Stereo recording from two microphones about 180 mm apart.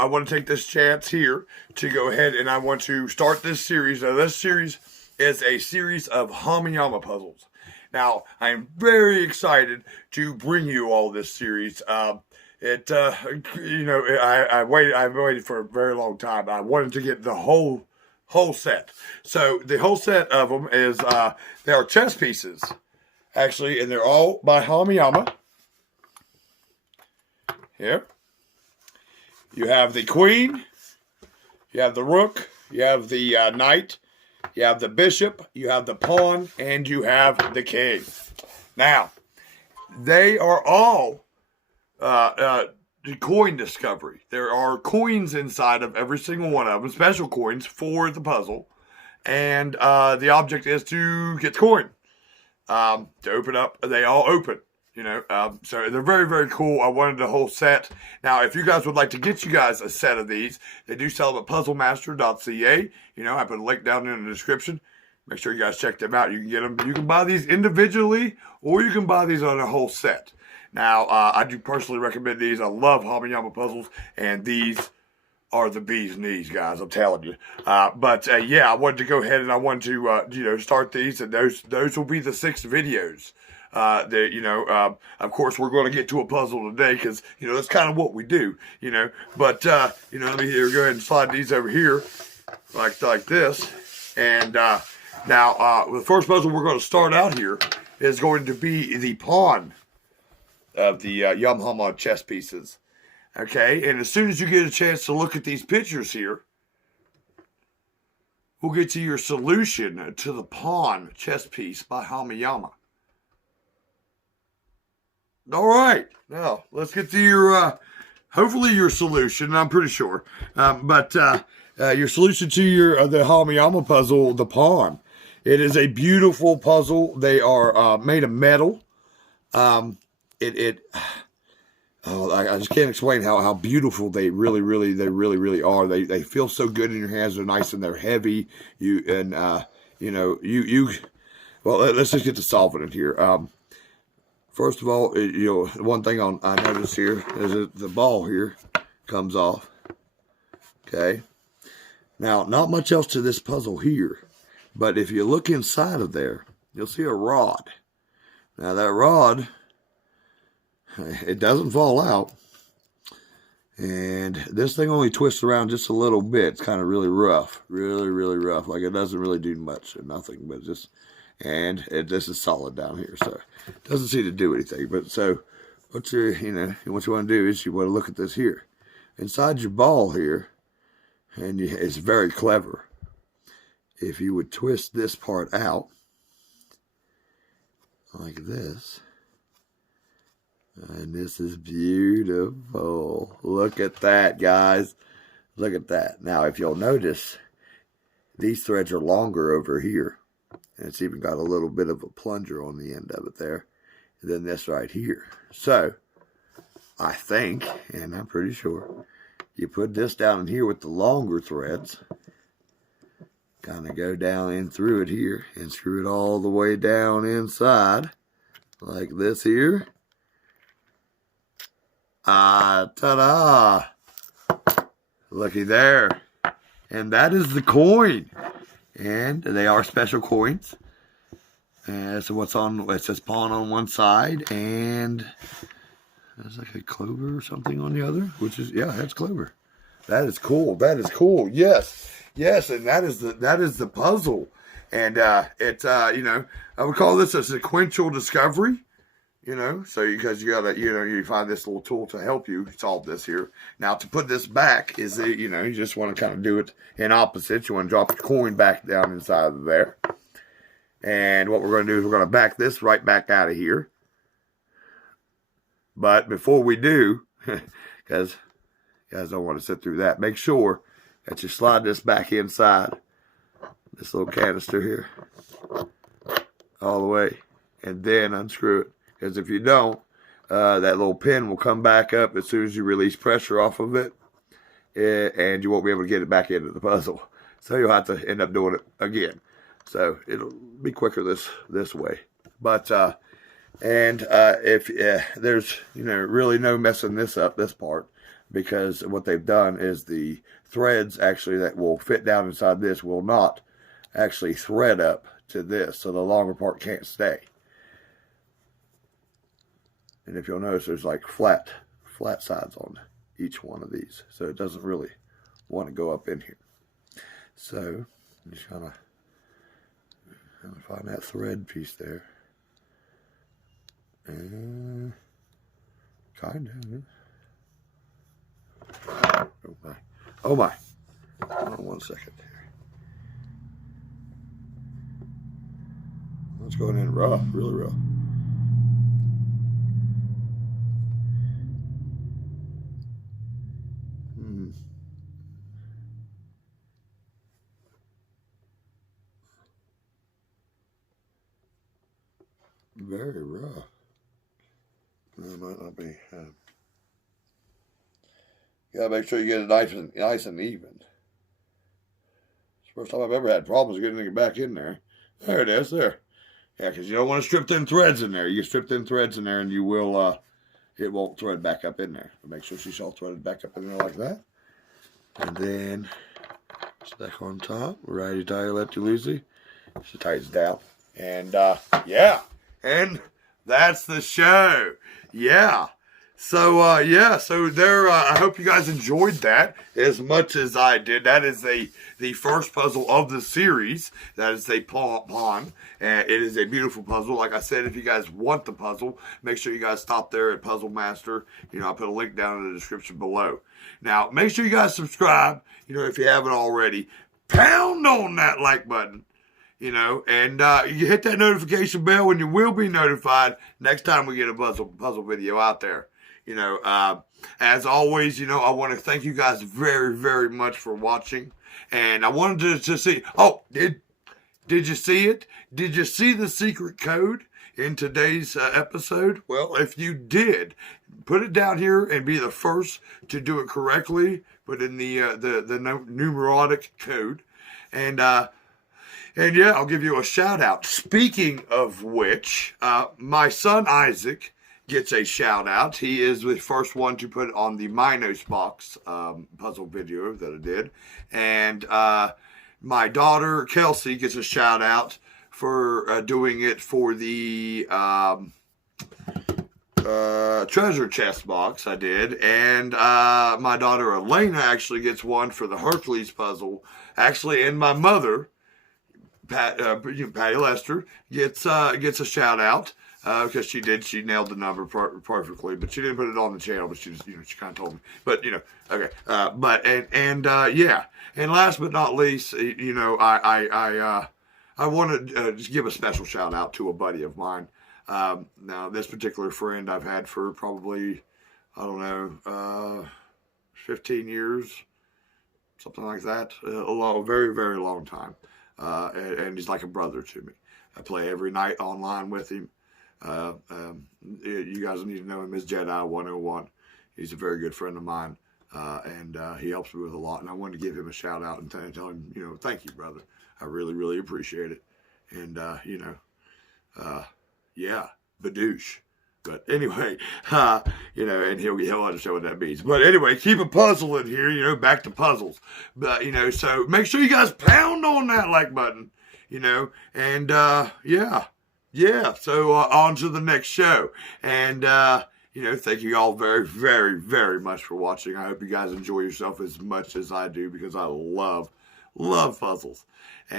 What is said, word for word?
I want to take this chance here to go ahead and I want to start this series. Now, this series is a series of Hamiyama puzzles. Now, I am very excited to bring you all this series. Uh, it, uh, you know, I, I waited, I've waited for a very long time. I wanted to get the whole, whole set. So, the whole set of them is, uh, they are chess pieces, actually, and they're all by Hamiyama. Here. You have the queen, you have the rook, you have the uh, knight, you have the bishop, you have the pawn, and you have the king. Now, they are all uh, uh, coin discovery. There are coins inside of every single one of them, special coins for the puzzle. And uh, the object is to get the coin. Um, to open up, they all open. You know, um, so they're very, very cool. I wanted the whole set. Now, if you guys would like to get you guys a set of these, they do sell them at puzzle master dot c a. You know, I put a link down in the description. Make sure you guys check them out. You can get them. You can buy these individually, or you can buy these on a whole set. Now, uh, I do personally recommend these. I love Hamiyama puzzles, and these are the bee's knees, guys. I'm telling you. Uh, but uh, yeah, I wanted to go ahead and I wanted to, uh, you know, start these, and those those will be the six videos. Uh, that, you know, uh, of course, we're going to get to a puzzle today because, you know, that's kind of what we do, you know. But, uh, you know, let me here, go ahead and slide these over here like, like this. And uh, now, uh, the first puzzle we're going to start out here is going to be the pawn of the uh, Yamahama chess pieces. Okay, and as soon as you get a chance to look at these pictures here, we'll get to your solution to the pawn chess piece by Hamiyama. All right, now let's get to your, uh, hopefully your solution, I'm pretty sure, um, but uh, uh, your solution to your uh, the Hamiyama puzzle, the pawn. It is a beautiful puzzle. They are uh, made of metal. Um, it, it oh, I, I just can't explain how, how beautiful they really, really, they really, really are. They they feel so good in your hands. They're nice and they're heavy. You and uh, you know, you you. Well, let's just get to solving it here. Um, First of all, you know, one thing on I noticed here is that the ball here comes off. Okay. Now, not much else to this puzzle here, but if you look inside of there, you'll see a rod. Now, that rod, it doesn't fall out. And this thing only twists around just a little bit. It's kind of really rough. Really, really rough. Like, it doesn't really do much or nothing, but just... And it, this is solid down here, so it doesn't seem to do anything. But so, what you you know what you want to do is you want to look at this here, inside your ball here, and you, it's very clever. If you would twist this part out like this, and this is beautiful. Look at that, guys. Look at that. Now, if you'll notice, these threads are longer over here. And it's even got a little bit of a plunger on the end of it there. And then this right here. So, I think, and I'm pretty sure, you put this down in here with the longer threads. Kind of go down in through it here. And screw it all the way down inside. Like this here. Ah, ta-da! Looky there. And that is the coin. And they are special coins. Uh, so what's on, it says pawn on one side, and there's like a clover or something on the other, which is, yeah, that's clover. That is cool. That is cool. Yes. Yes, and that is the, that is the puzzle. And uh, it, uh, you know, I would call this a sequential discovery. You know, so because you gotta, you know, you find this little tool to help you solve this here. Now, to put this back is, the, you know, you just want to kind of do it in opposite. You want to drop your coin back down inside of there. And what we're going to do is we're going to back this right back out of here. But before we do, because you guys don't want to sit through that, make sure that you slide this back inside this little canister here all the way, and then unscrew it. Because if you don't, uh, that little pin will come back up as soon as you release pressure off of it. and you won't be able to get it back into the puzzle. So you'll have to end up doing it again. So it'll be quicker this this way. But uh, and uh, if uh, there's you know really no messing this up, this part, because what they've done is the threads actually that will fit down inside this will not actually thread up to this, so the longer part can't stay. And if you'll notice, there's like flat flat sides on each one of these, so it doesn't really want to go up in here. So I'm just kind of find that thread piece there, and kind of. Oh my! Oh my! Hold on one second here. It's going in rough, really rough. Hmm. Very rough. That might not be. Um, you gotta make sure you get it nice and nice and even. It's the first time I've ever had problems getting it back in there. There it is. There. Yeah, because you don't want to strip thin threads in there. You get strip thin threads in there, and you will. Uh, it won't thread back up in there. But make sure she's all threaded back up in there like that. And then stack on top. Righty tighty, lefty loosey. She tightens down. And uh, yeah. And that's the show. Yeah. So, uh, yeah. So there, uh, I hope you guys enjoyed that as much as I did. That is a, the first puzzle of the series. That is a pawn. And it is a beautiful puzzle. Like I said, if you guys want the puzzle, make sure you guys stop there at Puzzle Master. You know, I'll put a link down in the description below. Now, make sure you guys subscribe, you know, if you haven't already. Pound on that like button. You know, and uh, you hit that notification bell and you will be notified next time we get a puzzle, puzzle video out there. You know, uh, as always, you know, I want to thank you guys very, very much for watching. And I wanted to, to see, oh, did did you see it? Did you see the secret code in today's uh, episode? Well, if you did, put it down here and be the first to do it correctly. Put in the, uh, the, the numeric code. And, uh, And yeah, I'll give you a shout out. Speaking of which, uh, my son Isaac gets a shout out. He is the first one to put on the Minos box um, puzzle video that I did. And uh, my daughter Kelsey gets a shout out for uh, doing it for the um, uh, treasure chest box I did. And uh, my daughter Elena actually gets one for the Hercules puzzle. Actually, and my mother, Pat, uh, Patty Lester, gets uh, gets a shout out uh, because she did she nailed the number per perfectly, but she didn't put it on the channel. But she just you know she kind of told me. But you know okay. Uh, but and and uh, yeah. And last but not least, you know I I I uh, I want to uh, just give a special shout out to a buddy of mine. Um, now this particular friend I've had for probably I don't know uh, fifteen years, something like that. A long, very very long time. Uh, and, and he's like a brother to me. I play every night online with him. Uh, um, you guys need to know him as Jedi one oh one. He's a very good friend of mine, uh, and uh, he helps me with a lot. And I wanted to give him a shout out and tell him, you know, thank you, brother. I really, really appreciate it. And, uh, you know, uh, yeah, badoosh. But anyway, uh, you know, and he'll, he'll understand what that means. But anyway, keep a puzzle in here, you know, back to puzzles. But, you know, so make sure you guys pound on that like button, you know, and, uh, yeah, yeah. So uh, on to the next show. And, uh, you know, thank you all very, very, very much for watching. I hope you guys enjoy yourself as much as I do because I love, love puzzles.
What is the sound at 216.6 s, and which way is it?
Speech, 65° left (ahead or behind).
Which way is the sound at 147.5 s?
40° left (ahead or behind).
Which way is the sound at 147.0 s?
55° left (ahead or behind).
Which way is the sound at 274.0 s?
50° left (ahead or behind).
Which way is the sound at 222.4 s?
55° left (ahead or behind).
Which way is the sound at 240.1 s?
65° left (ahead or behind).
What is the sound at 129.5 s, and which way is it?
Speech, 40° left (ahead or behind).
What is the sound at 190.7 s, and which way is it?
Speech, 40° left (ahead or behind).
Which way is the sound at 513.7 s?
5° left (ahead or behind).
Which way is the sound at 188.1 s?
40° left (ahead or behind).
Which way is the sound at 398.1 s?
5° left (ahead or behind).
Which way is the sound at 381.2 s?
40° left (ahead or behind).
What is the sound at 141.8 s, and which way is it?
Speech, 40° left (ahead or behind).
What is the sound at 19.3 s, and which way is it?
Speech, 5° left (ahead or behind).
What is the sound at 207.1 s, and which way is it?
Speech, 50° left (ahead or behind).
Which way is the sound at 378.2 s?
50° left (ahead or behind).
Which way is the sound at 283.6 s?
55° left (ahead or behind).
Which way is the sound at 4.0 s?
10° left (ahead or behind).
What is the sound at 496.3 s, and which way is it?
Speech, 5° left (ahead or behind).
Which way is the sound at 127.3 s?
40° left (ahead or behind).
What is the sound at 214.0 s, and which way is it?
Speech, 45° left (ahead or behind).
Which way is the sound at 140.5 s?
40° left (ahead or behind).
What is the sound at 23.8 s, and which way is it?
Speech, 30° left (ahead or behind).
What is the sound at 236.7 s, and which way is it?
Speech, 80° left.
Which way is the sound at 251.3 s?
15° left (ahead or behind).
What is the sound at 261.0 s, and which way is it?
Speech, 55° left (ahead or behind).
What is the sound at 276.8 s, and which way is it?
Speech, 50° left (ahead or behind).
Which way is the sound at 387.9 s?
Centre (ahead or behind).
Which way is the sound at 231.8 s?
70° left (ahead or behind).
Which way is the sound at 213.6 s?
45° left (ahead or behind).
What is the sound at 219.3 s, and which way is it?
Speech, 65° left (ahead or behind).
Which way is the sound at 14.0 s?
30° right (ahead or behind).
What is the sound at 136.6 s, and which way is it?
Speech, 75° left (ahead or behind).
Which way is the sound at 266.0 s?
50° left (ahead or behind).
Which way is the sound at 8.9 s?
5° left (ahead or behind).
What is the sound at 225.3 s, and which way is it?
Speech, 60° left (ahead or behind).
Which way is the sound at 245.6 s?
10° left (ahead or behind).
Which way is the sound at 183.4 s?
35° left (ahead or behind).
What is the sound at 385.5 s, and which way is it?
Speech, 35° right (ahead or behind).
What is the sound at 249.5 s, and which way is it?
Speech, 15° left (ahead or behind).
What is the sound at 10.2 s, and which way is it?
Speech, 30° right (ahead or behind).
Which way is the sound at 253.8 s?
15° left (ahead or behind).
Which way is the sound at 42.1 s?
30° right (ahead or behind).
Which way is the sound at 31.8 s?
30° left (ahead or behind).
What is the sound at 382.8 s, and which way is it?
Speech, 10° left (ahead or behind).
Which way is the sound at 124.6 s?
40° left (ahead or behind).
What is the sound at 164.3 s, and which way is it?
Speech, 40° left (ahead or behind).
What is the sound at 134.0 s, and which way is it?
Speech, 40° left (ahead or behind).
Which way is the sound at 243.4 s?
15° left (ahead or behind).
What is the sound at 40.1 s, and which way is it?
Speech, 15° left (ahead or behind).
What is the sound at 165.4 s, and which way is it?
Speech, 40° left (ahead or behind).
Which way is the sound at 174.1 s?
40° left (ahead or behind).